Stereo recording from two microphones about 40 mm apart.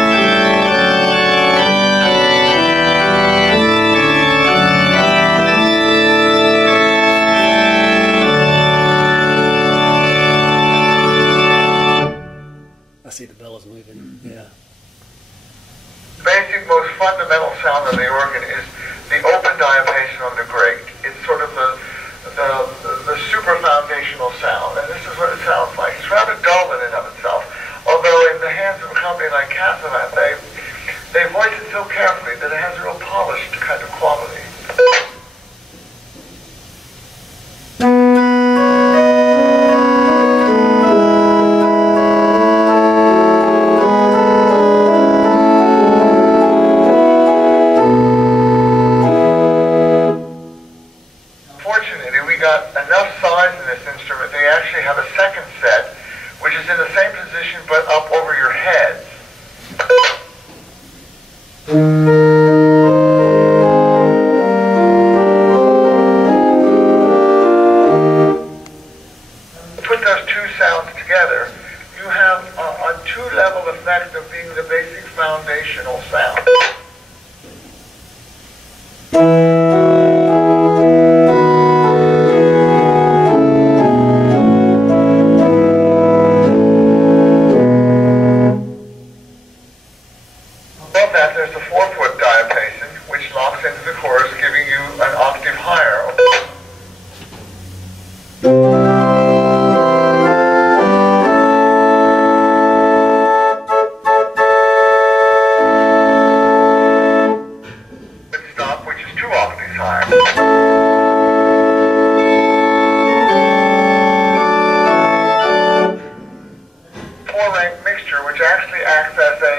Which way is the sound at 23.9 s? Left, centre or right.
Centre.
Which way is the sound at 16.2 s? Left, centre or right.
Centre.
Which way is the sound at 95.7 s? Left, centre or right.
Centre.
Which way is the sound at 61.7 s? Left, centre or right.
Centre.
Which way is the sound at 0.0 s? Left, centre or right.
Centre.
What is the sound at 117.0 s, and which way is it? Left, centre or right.
Telephone, centre.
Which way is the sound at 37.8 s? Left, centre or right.
Centre.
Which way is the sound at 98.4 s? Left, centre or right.
Centre.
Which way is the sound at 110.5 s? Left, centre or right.
Centre.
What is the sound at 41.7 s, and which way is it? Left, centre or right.
Organ, centre.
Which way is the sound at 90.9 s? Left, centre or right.
Centre.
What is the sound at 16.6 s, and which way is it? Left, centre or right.
Radio, centre.